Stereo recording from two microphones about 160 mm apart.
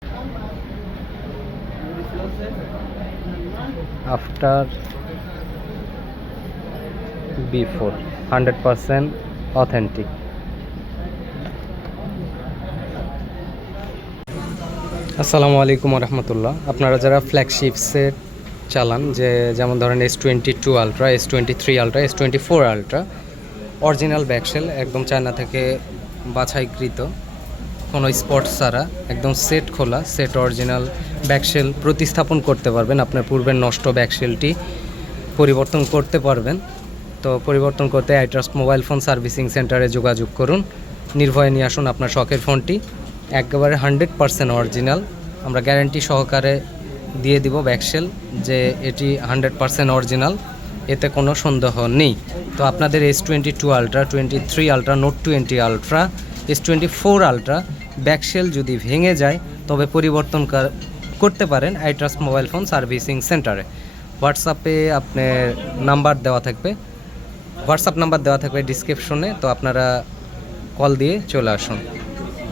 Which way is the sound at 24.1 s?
Centre (ahead or behind).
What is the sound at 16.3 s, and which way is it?
Speech, centre (ahead or behind).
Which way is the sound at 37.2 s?
5° left (ahead or behind).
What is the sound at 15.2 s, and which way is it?
Speech, 5° right (ahead or behind).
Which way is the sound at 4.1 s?
15° right (ahead or behind).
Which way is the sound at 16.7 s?
15° right (ahead or behind).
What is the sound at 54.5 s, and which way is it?
Speech, centre (ahead or behind).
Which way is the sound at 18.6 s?
5° right (ahead or behind).